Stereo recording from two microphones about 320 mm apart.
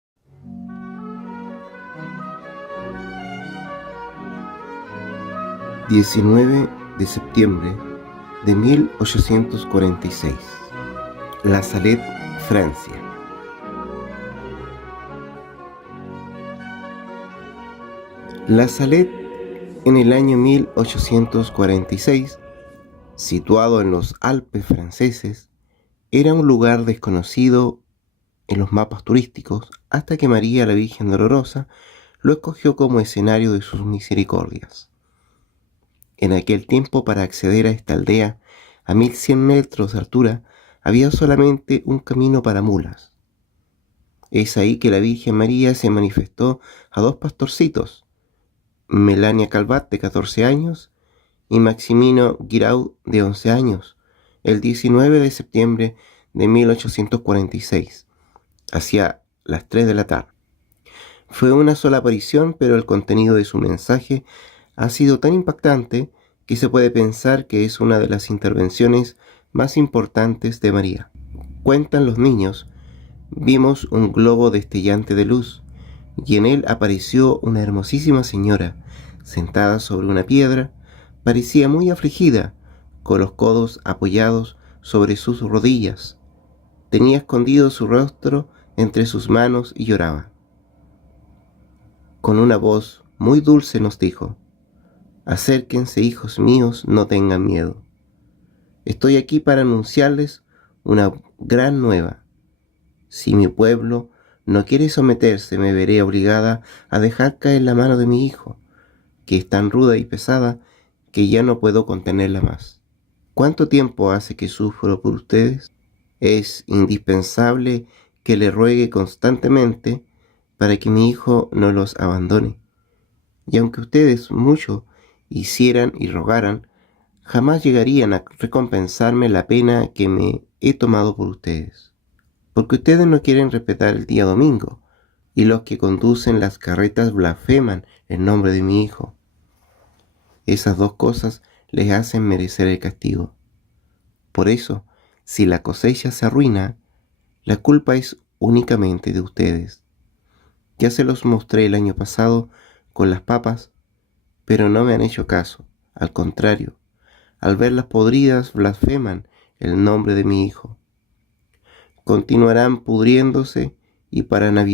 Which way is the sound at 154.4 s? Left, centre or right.
Left.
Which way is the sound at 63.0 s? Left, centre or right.
Left.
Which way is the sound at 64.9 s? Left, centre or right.
Left.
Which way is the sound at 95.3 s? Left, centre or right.
Left.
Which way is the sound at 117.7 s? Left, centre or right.
Left.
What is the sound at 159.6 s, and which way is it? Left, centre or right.
Speech, left.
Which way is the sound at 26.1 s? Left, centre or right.
Left.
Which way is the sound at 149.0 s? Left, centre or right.
Left.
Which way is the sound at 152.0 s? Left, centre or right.
Left.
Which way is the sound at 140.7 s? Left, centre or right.
Left.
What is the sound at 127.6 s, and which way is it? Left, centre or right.
Speech, left.